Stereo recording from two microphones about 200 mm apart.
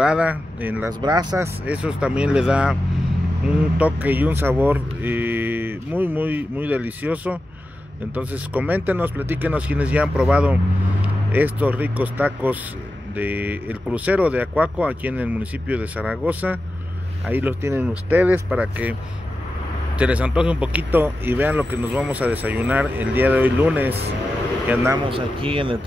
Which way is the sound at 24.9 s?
25° right (ahead or behind).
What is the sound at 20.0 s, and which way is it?
A man's voice, 5° right (ahead or behind).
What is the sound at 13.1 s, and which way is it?
A man's voice, 10° right (ahead or behind).